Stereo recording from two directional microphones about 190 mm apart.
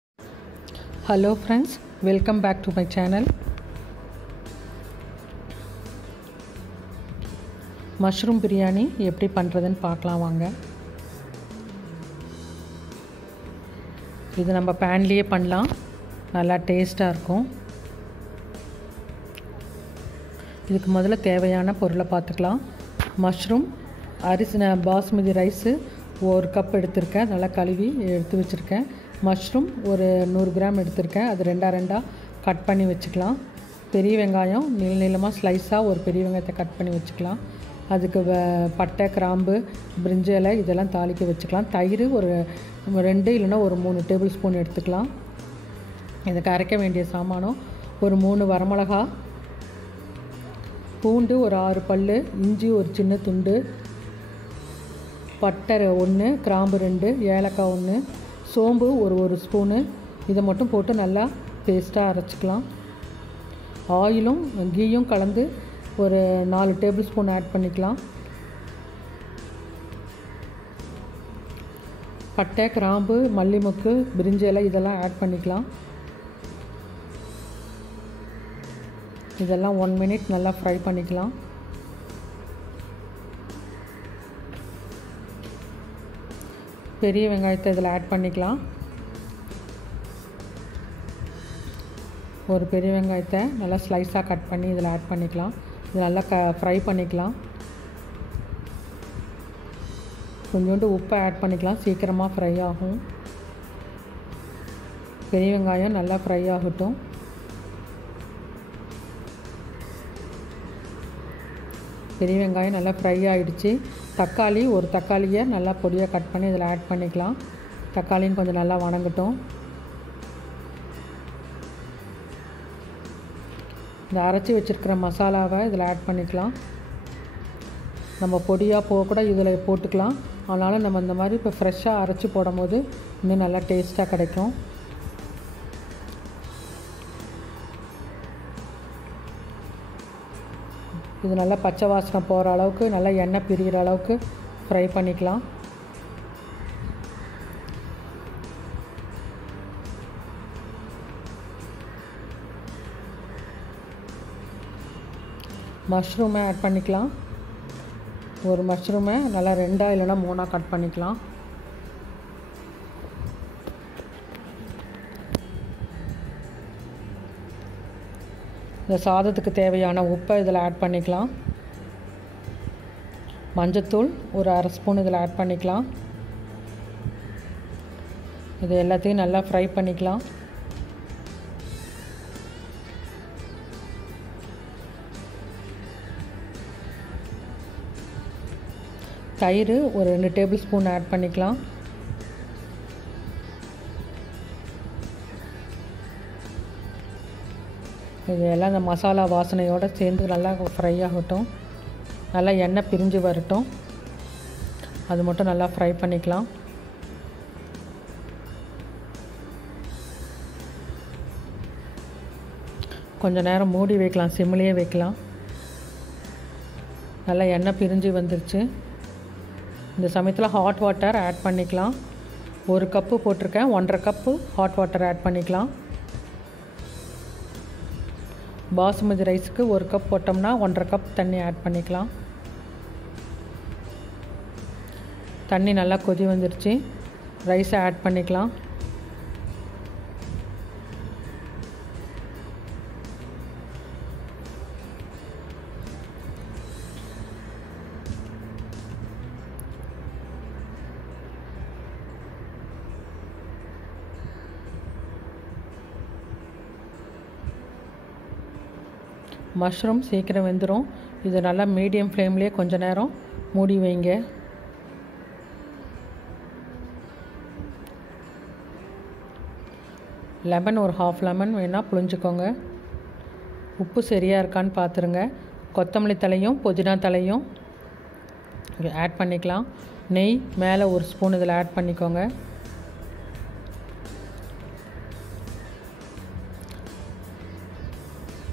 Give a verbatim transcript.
Hello friends, welcome back to my channel. Mushroom biryani எப்படி பண்றதுன்னு பார்க்கலாம் வாங்க. இது நம்ம panலயே பண்ணலாம். நல்லா டேஸ்டா இருக்கும். இதுக்கு முதல்ல தேவையான பொருளை பார்த்துக்கலாம். மஷ்ரூம், அரிசி பாஸ்மதி ரைஸ் ஒரு கப் எடுத்துர்க்கேன். நல்லா கழுவி எடுத்து வச்சிருக்கேன். மஷ்ரூம் ஒரு நூறு கிராம் எடுத்துர்க்கேன். அது ரெண்டா ரெண்டா கட் பண்ணி வச்சுக்கலாம். பெரிய வெங்காயம் நீள நீளமாக ஸ்லைஸாக ஒரு பெரிய வெங்காயத்தை கட் பண்ணி வச்சுக்கலாம். அதுக்கு பட்டை, கிராம்பு, பிரிஞ்சி இலை இதெல்லாம் தாளிக்க வச்சுக்கலாம். தயிர் ஒரு ரெண்டு இல்லைன்னா ஒரு மூணு டேபிள் ஸ்பூன் எடுத்துக்கலாம். இதுக்கு அரைக்க வேண்டிய சாமானம் ஒரு மூணு வரமிளகா, பூண்டு ஒரு ஆறு பல், இஞ்சி ஒரு சின்ன துண்டு, பட்டை ஒன்று, கிராம்பு ரெண்டு, ஏலக்காய் ஒன்று, சோம்பு ஒரு ஒரு ஸ்பூனு. இதை மட்டும் போட்டு நல்லா பேஸ்ட்டாக அரைச்சிக்கலாம். ஆயிலும் கீயும் கலந்து ஒரு நாலு டேபிள் ஸ்பூன் ஆட் பண்ணிக்கலாம். பட்டை, கிராம்பு, மல்லிமொக்கு, பிரிஞ்சி இலை இதெல்லாம் ஆட் பண்ணிக்கலாம். இதெல்லாம் ஒன் மினிட் நல்லா ஃப்ரை பண்ணிக்கலாம். பெரிய வெங்காயத்தை இதில் ஆட் பண்ணிக்கலாம். ஒரு பெரிய வெங்காயத்தை நல்லா ஸ்லைஸாக கட் பண்ணி இதில் ஆட் பண்ணிக்கலாம். இது நல்லா க ஃப்ரை பண்ணிக்கலாம். கொஞ்சோண்டு உப்பை ஆட் பண்ணிக்கலாம், சீக்கிரமாக ஃப்ரை ஆகும். பெரிய வெங்காயம் நல்லா ஃப்ரை ஆகட்டும். பெரிய வெங்காயம் நல்லா ஃப்ரை ஆகிடுச்சு. தக்காளி ஒரு தக்காளியை நல்லா பொடியாக கட் பண்ணி இதில் ஆட் பண்ணிக்கலாம். தக்காளியும் கொஞ்சம் நல்லா வணங்கட்டும். இந்த அரைச்சி வச்சுருக்கிற மசாலாவை இதில் ஆட் பண்ணிக்கலாம். நம்ம பொடியாக போக கூட இதில் போட்டுக்கலாம். அதனால் நம்ம இந்த மாதிரி இப்போ ஃப்ரெஷ்ஷாக அரைச்சி போடும் போது இன்னும் நல்லா டேஸ்ட்டாக கிடைக்கும். இது நல்லா பச்சை வாசனை போகிற அளவுக்கு நல்லா எண்ணெய் பிரிகிற அளவுக்கு ஃப்ரை பண்ணிக்கலாம். மஷ்ரூமை ஆட் பண்ணிக்கலாம். ஒரு மஷ்ரூமை நல்லா ரெண்டாக இல்லைன்னா மூணாக கட் பண்ணிக்கலாம். இந்த சாதத்துக்கு தேவையான உப்பை இதில் ஆட் பண்ணிக்கலாம். மஞ்சத்தூள் ஒரு அரை ஸ்பூன் இதில் ஆட் பண்ணிக்கலாம். இது எல்லாத்தையும் நல்லா ஃப்ரை பண்ணிக்கலாம். தயிர் ஒரு ரெண்டு டேபிள் ஸ்பூன் ஆட் பண்ணிக்கலாம். இதெல்லாம் இந்த மசாலா வாசனையோடு சேர்ந்து நல்லா ஃப்ரை ஆகட்டும். நல்லா எண்ணெய் பிரிஞ்சு வரட்டும். அது மட்டும் நல்லா ஃப்ரை பண்ணிக்கலாம். கொஞ்சம் நேரம் மூடி வைக்கலாம், சிம்லேயே வைக்கலாம். நல்லா எண்ணெய் பிரிஞ்சு வந்துருச்சு. இந்த சமயத்தில் ஹாட் வாட்டர் ஆட் பண்ணிக்கலாம். ஒரு கப்பு போட்டிருக்கேன், ஒன்றரை கப்பு ஹாட் வாட்டர் ஆட் பண்ணிக்கலாம். பாசுமதி ரைஸுக்கு ஒரு கப் போட்டோம்னா ஒன்றரை கப் தண்ணி ஆட் பண்ணிக்கலாம். தண்ணி நல்லா கொதி வந்துருச்சு. ரைஸை ஆட் பண்ணிக்கலாம். மஷ்ரூம் சீக்கிரம் வெந்துடும். இது நல்லா மீடியம் ஃப்ளேம்லேயே கொஞ்சம் நேரம் மூடி வைங்க. லெமன் ஒரு ஹாஃப் லெமன் வேணால் புழிஞ்சுக்கோங்க. உப்பு சரியாக இருக்கான்னு பார்த்துருங்க. கொத்தமல்லி தலையும் புதினா தலையும் ஆட் பண்ணிக்கலாம். நெய் மேலே ஒரு ஸ்பூன் இதில் ஆட் பண்ணிக்கோங்க.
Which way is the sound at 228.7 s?
5° left (ahead or behind).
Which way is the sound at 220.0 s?
Centre (ahead or behind).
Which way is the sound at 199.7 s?
Centre (ahead or behind).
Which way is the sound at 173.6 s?
Centre (ahead or behind).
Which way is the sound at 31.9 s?
35° left (ahead or behind).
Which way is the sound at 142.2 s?
15° left (ahead or behind).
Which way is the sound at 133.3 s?
30° left (ahead or behind).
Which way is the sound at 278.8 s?
5° left (ahead or behind).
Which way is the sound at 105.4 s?
30° left (ahead or behind).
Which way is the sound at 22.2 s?
5° left (ahead or behind).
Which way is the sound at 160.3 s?
20° left (ahead or behind).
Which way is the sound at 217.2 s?
Centre (ahead or behind).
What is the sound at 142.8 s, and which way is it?
A woman's voice, 35° left (ahead or behind).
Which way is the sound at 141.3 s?
35° left (ahead or behind).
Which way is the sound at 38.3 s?
Centre (ahead or behind).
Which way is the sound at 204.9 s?
Centre (ahead or behind).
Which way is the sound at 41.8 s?
Centre (ahead or behind).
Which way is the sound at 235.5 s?
5° left (ahead or behind).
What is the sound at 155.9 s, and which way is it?
Speech, 30° left (ahead or behind).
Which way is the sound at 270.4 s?
Centre (ahead or behind).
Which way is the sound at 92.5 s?
30° left (ahead or behind).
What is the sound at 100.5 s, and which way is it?
A woman's voice, 25° left (ahead or behind).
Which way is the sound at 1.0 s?
Centre (ahead or behind).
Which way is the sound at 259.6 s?
5° left (ahead or behind).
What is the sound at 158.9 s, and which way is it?
Speech, 30° left (ahead or behind).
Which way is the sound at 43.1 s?
Centre (ahead or behind).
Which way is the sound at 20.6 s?
Centre (ahead or behind).